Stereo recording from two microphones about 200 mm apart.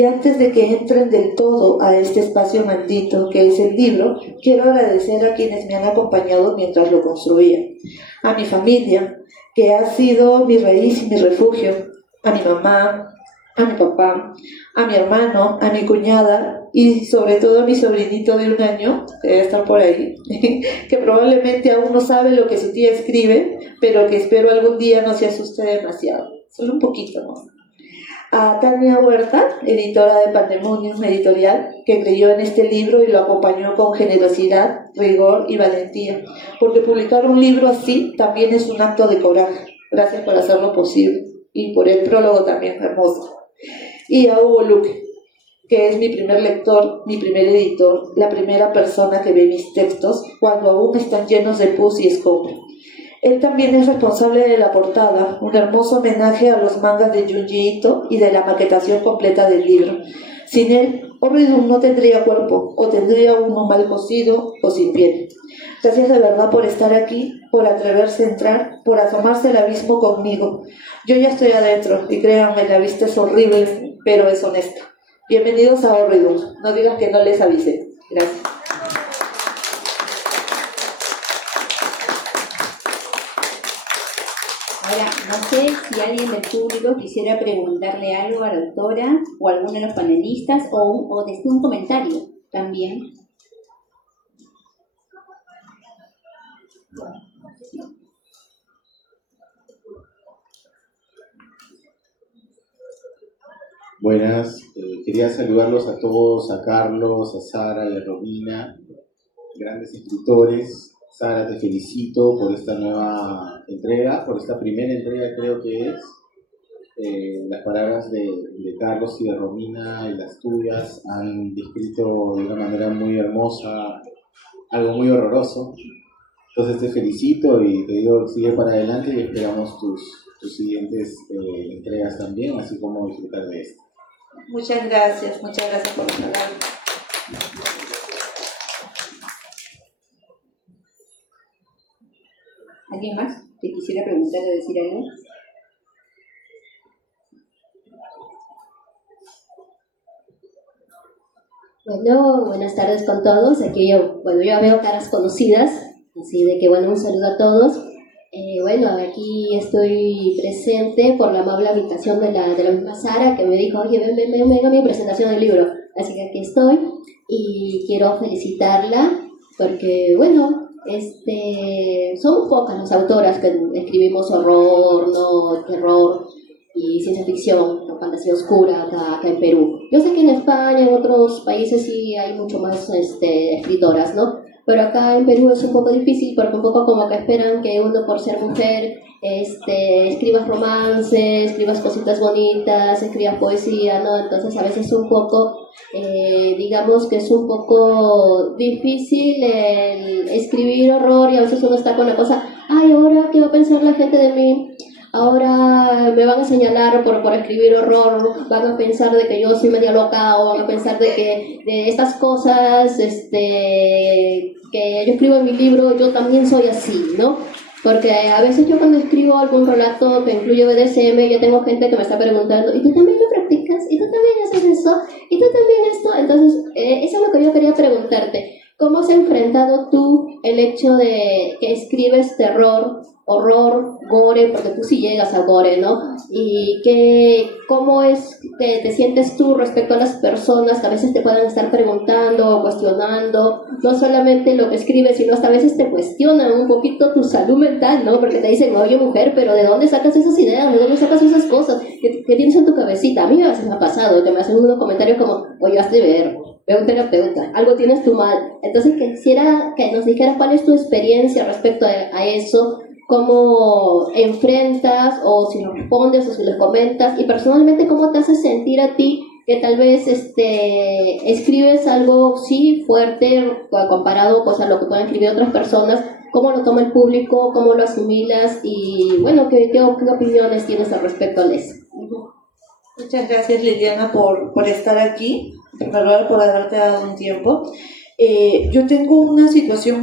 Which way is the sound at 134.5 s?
50° left (ahead or behind).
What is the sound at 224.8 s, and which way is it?
Child singing, 50° left (ahead or behind).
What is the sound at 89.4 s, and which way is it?
A woman's voice, 50° left (ahead or behind).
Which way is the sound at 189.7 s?
50° left (ahead or behind).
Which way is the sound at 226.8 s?
50° left (ahead or behind).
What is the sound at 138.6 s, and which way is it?
Tap, 65° right (ahead or behind).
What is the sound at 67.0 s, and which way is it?
Speech, 50° left (ahead or behind).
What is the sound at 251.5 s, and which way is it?
A woman's voice, 50° left (ahead or behind).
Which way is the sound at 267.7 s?
50° left (ahead or behind).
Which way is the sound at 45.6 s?
50° left (ahead or behind).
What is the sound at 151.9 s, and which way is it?
A woman's voice, 50° left (ahead or behind).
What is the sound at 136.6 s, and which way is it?
Clapping, 60° right (ahead or behind).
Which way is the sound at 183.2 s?
50° left (ahead or behind).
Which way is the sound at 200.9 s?
50° left (ahead or behind).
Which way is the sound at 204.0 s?
50° left (ahead or behind).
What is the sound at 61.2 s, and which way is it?
Speech, 50° left (ahead or behind).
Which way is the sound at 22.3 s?
50° left (ahead or behind).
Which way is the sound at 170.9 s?
50° left (ahead or behind).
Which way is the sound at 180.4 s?
50° left (ahead or behind).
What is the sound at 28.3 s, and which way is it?
Speech, 50° left (ahead or behind).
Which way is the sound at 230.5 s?
50° left (ahead or behind).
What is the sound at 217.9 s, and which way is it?
A woman's voice, 50° left (ahead or behind).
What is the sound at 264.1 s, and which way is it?
A woman's voice, 50° left (ahead or behind).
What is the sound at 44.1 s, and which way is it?
Speech, 50° left (ahead or behind).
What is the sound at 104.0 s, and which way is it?
A woman's voice, 50° left (ahead or behind).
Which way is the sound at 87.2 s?
50° left (ahead or behind).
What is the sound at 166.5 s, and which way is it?
A woman's voice, 50° left (ahead or behind).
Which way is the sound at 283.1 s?
50° left (ahead or behind).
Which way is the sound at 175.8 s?
50° left (ahead or behind).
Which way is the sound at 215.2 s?
50° left (ahead or behind).